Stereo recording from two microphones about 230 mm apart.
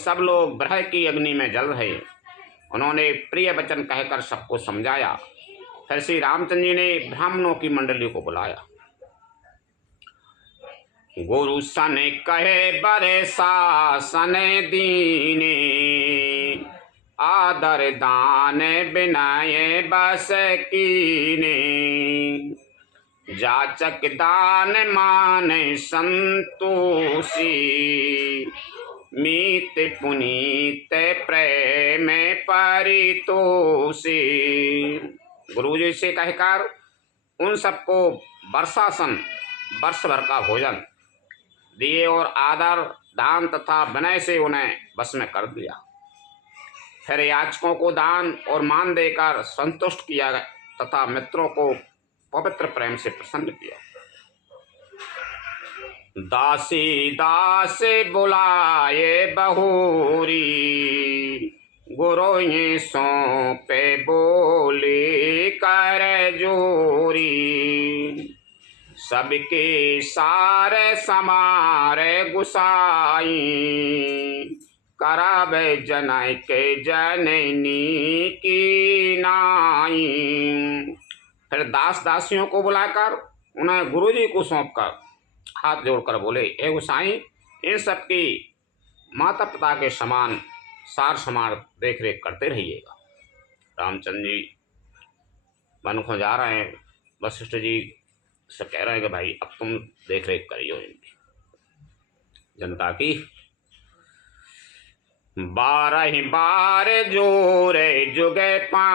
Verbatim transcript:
सब लोग ग्रह की अग्नि में जल रहे। उन्होंने प्रिय वचन कहकर सबको समझाया। फिर श्री रामचंद्र जी ने ब्राह्मणों की मंडली को बुलाया। गुरु सन कहे बरे शासन दीने, आदर दान बिनाए बस कीने, जाचक दान माने संतोषी, मीत पुनीत प्रेम परितोषी। गुरु जी से कहकर उन सबको वर्षासन वर्ष भर का भोजन दिए और आदर दान तथा विनय से उन्हें बस में कर दिया। फिर याचकों को दान और मान देकर संतुष्ट किया तथा मित्रों को पवित्र प्रेम से प्रसन्न किया। दासी दास बुलाए बहुरी, गुरु ये सौंपे बोले कर जोरी, सबके सारे समारे गुसाई, करावे जनय के जननी की नाई। फिर दास दासियों को बुलाकर उन्हें गुरु जी को सौंप कर हाथ जोड़कर बोले, हे गोसाई, इन सबकी माता पिता के समान सार समार देख रेख करते रहिएगा। रामचंद्र जी वन को जा रहे हैं। वशिष्ठ जी से कह रहे हैं कि भाई अब तुम देख रेख करियो इनकी जनता की। बारह बार जोरे जुगे पा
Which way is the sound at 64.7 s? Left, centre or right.
Left.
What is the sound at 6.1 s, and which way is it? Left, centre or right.
A man's voice, left.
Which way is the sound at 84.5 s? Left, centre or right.
Left.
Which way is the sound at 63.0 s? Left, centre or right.
Left.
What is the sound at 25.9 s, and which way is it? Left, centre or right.
Mantra, left.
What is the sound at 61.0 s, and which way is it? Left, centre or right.
Music, left.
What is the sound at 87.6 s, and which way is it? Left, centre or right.
Speech, left.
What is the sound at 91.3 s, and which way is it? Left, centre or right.
Speech, left.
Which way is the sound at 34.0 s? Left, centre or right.
Left.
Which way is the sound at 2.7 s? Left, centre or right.
Left.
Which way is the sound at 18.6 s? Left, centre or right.
Left.